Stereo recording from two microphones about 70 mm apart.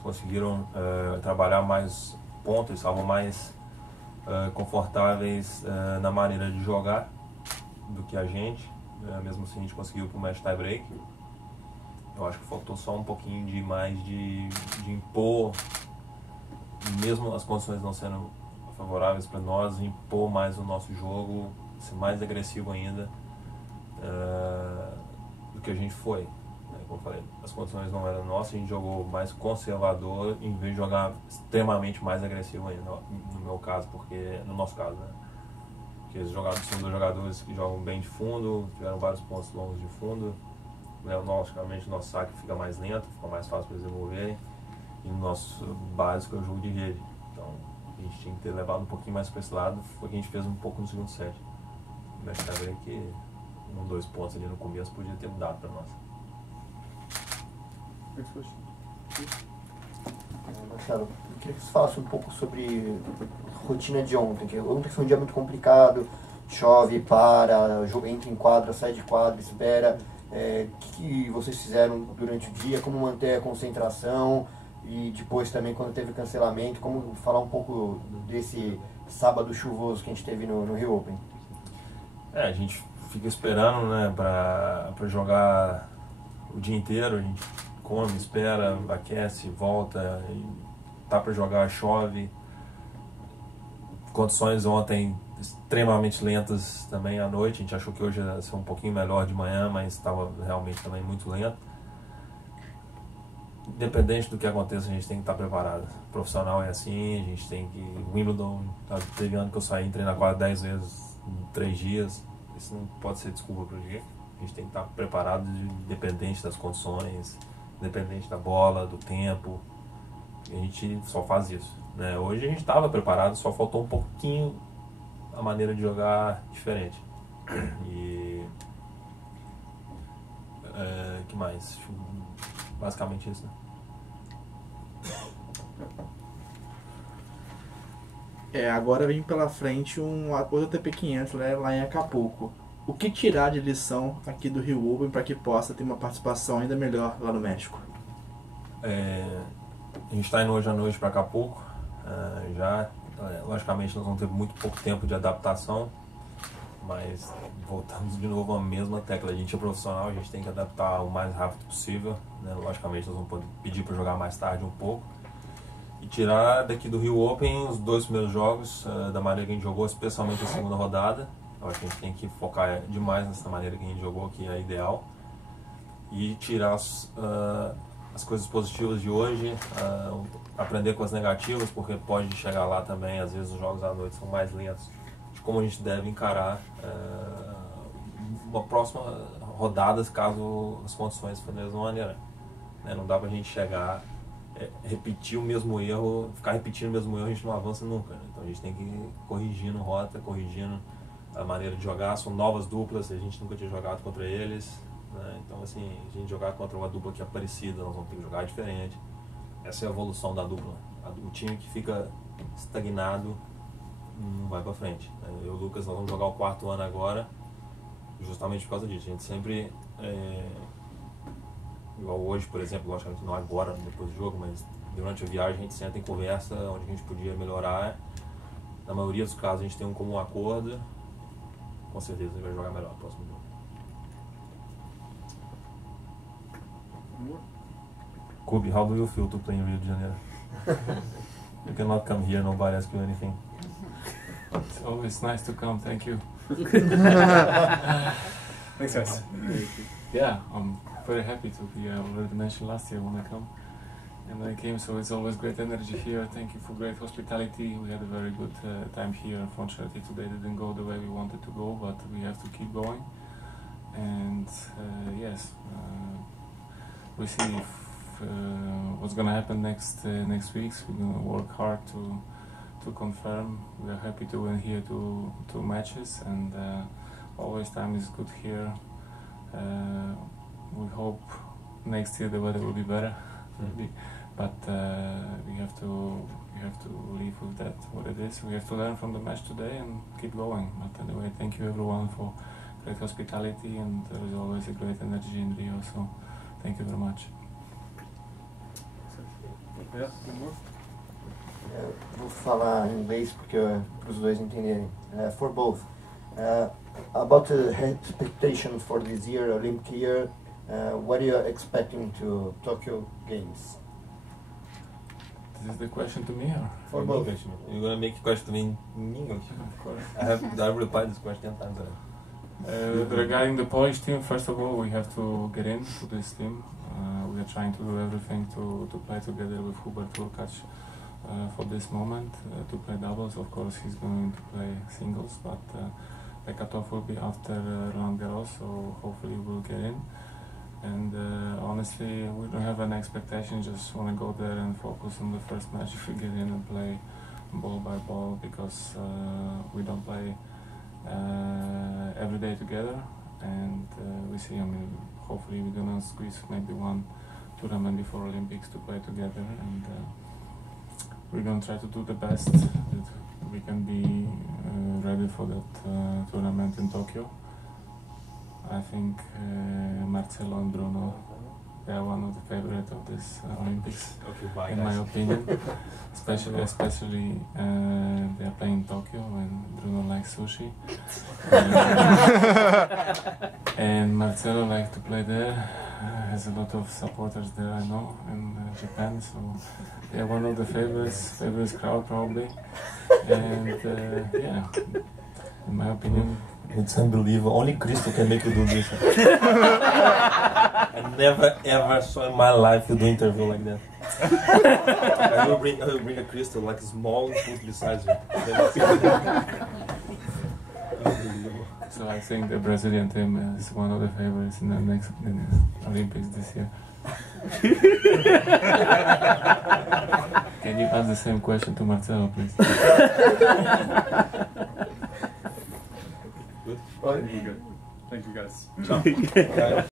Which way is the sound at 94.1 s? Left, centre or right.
Left.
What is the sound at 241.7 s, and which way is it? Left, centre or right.
Speech, left.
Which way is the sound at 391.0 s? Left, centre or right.
Left.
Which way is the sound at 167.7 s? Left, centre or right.
Left.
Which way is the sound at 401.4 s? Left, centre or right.
Left.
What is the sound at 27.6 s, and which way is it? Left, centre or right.
Speech, left.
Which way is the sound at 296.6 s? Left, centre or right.
Left.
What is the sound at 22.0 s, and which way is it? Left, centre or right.
Speech, left.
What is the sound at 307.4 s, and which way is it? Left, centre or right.
Speech, left.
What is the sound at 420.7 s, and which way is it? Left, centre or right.
Speech, left.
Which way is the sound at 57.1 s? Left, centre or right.
Right.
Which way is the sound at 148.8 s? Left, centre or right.
Left.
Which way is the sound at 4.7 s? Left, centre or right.
Left.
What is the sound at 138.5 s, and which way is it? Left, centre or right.
Speech, centre.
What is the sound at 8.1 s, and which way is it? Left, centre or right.
Speech, left.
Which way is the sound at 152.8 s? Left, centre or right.
Left.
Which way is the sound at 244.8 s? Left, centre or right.
Left.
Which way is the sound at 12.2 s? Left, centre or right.
Left.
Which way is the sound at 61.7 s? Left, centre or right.
Left.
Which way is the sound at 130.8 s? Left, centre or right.
Left.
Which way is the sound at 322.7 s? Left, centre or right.
Left.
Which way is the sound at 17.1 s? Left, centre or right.
Left.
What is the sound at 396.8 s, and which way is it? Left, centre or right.
Speech, left.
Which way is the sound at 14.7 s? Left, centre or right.
Right.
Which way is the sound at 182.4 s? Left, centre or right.
Left.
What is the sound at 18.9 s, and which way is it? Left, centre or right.
Speech, left.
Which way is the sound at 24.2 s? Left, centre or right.
Left.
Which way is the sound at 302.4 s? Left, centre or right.
Left.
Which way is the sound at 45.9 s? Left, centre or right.
Left.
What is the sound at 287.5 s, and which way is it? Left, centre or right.
Speech, left.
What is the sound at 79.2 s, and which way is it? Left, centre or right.
Speech, right.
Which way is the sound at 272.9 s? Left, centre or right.
Left.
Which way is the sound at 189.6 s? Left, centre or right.
Left.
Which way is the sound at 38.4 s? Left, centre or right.
Left.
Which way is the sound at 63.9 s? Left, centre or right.
Left.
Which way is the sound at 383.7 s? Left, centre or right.
Left.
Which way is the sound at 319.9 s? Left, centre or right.
Left.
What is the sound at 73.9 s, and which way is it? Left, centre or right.
Speech, right.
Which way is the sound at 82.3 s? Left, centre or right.
Left.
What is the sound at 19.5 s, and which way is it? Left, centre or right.
Speech, left.